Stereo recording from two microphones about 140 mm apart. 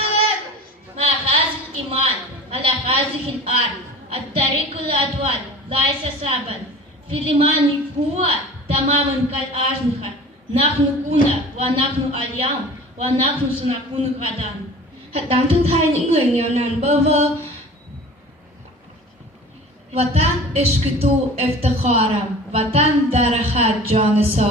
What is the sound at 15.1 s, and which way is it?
A woman's voice, 45° right (ahead or behind).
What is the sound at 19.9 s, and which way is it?
A woman's voice, 45° right (ahead or behind).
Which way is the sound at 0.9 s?
45° right (ahead or behind).